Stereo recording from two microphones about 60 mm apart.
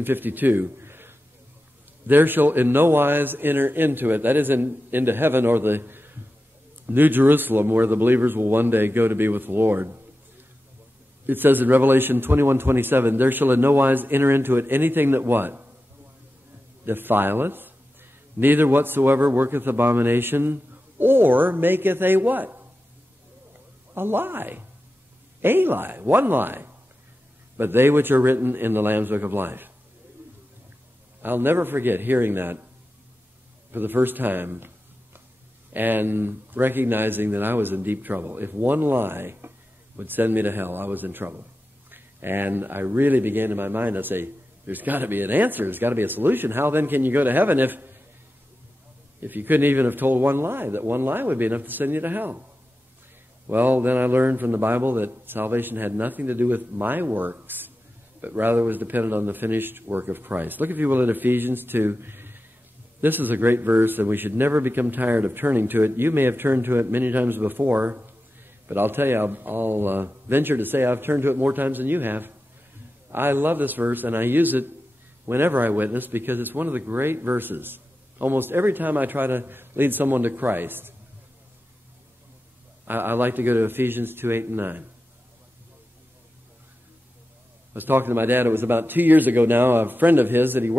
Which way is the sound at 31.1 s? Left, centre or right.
Right.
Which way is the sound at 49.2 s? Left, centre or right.
Right.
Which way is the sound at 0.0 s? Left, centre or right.
Right.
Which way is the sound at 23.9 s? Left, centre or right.
Right.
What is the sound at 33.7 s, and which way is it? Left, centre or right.
Speech, right.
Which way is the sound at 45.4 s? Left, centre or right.
Right.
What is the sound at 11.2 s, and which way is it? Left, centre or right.
A man's voice, right.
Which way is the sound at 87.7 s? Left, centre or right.
Right.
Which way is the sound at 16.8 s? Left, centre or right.
Right.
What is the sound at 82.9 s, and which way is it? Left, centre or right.
A man's voice, right.